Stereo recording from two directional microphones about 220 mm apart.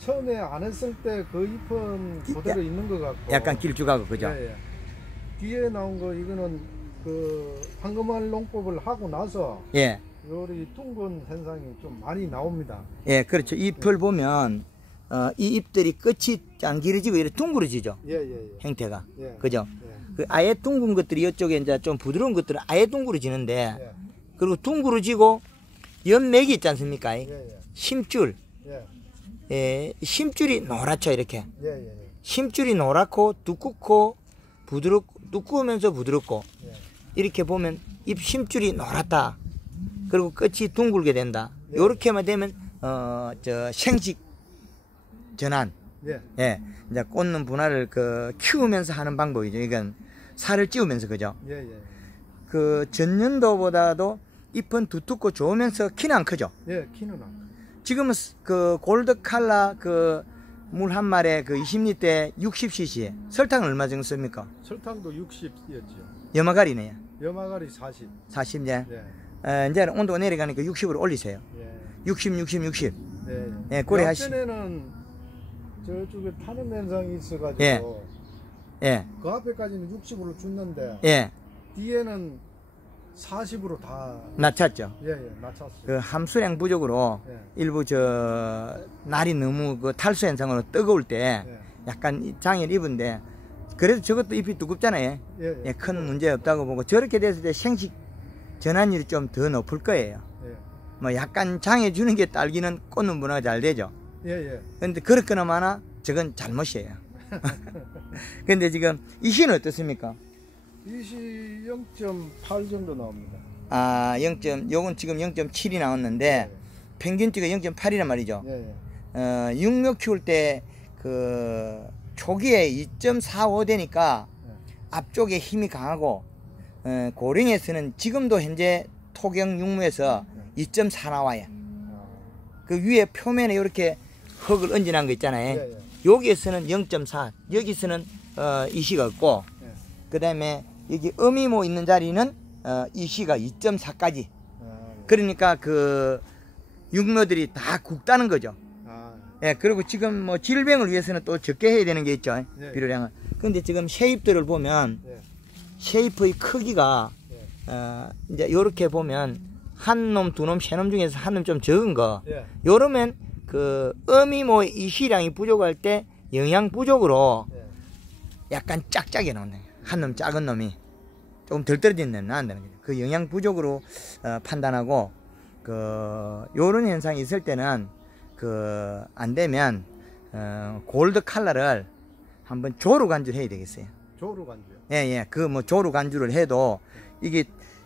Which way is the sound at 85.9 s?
10° left (ahead or behind).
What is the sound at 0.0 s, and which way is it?
Speech, centre (ahead or behind).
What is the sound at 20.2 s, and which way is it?
Speech, 10° right (ahead or behind).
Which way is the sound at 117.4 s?
Centre (ahead or behind).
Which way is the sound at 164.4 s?
5° left (ahead or behind).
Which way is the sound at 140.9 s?
10° left (ahead or behind).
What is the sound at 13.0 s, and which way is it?
Speech, 10° right (ahead or behind).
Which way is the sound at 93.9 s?
10° left (ahead or behind).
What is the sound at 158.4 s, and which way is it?
A man's voice, 10° left (ahead or behind).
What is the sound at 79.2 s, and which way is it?
Speech, 25° right (ahead or behind).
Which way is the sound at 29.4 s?
Centre (ahead or behind).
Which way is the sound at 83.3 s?
5° right (ahead or behind).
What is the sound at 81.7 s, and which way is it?
Speech, 10° right (ahead or behind).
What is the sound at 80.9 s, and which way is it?
A man's voice, 5° left (ahead or behind).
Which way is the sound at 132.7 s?
Centre (ahead or behind).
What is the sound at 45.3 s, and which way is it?
A man's voice, centre (ahead or behind).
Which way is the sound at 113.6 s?
Centre (ahead or behind).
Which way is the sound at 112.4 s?
25° right (ahead or behind).